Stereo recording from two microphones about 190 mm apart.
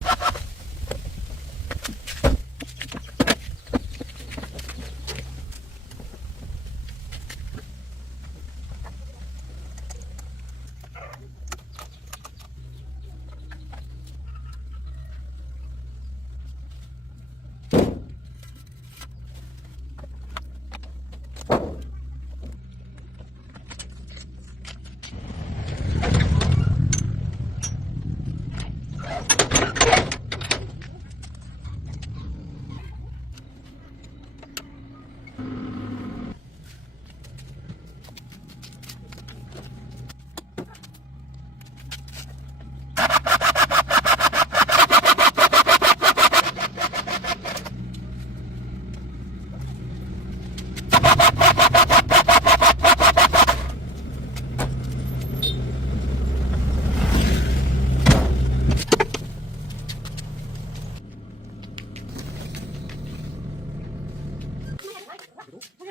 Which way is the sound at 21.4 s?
15° left (ahead or behind).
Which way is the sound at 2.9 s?
10° right (ahead or behind).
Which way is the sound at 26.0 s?
5° left (ahead or behind).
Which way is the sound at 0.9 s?
10° left (ahead or behind).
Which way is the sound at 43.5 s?
10° right (ahead or behind).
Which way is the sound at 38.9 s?
10° left (ahead or behind).